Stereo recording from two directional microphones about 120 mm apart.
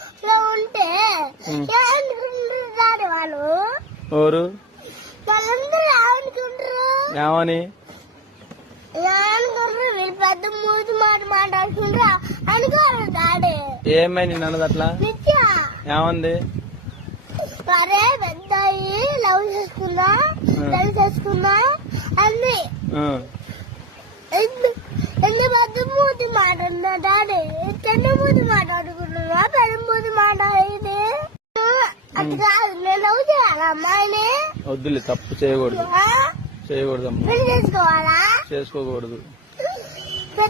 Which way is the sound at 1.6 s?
35° right (ahead or behind).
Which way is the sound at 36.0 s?
30° right (ahead or behind).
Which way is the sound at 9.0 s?
35° right (ahead or behind).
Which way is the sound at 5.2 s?
30° right (ahead or behind).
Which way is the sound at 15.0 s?
35° right (ahead or behind).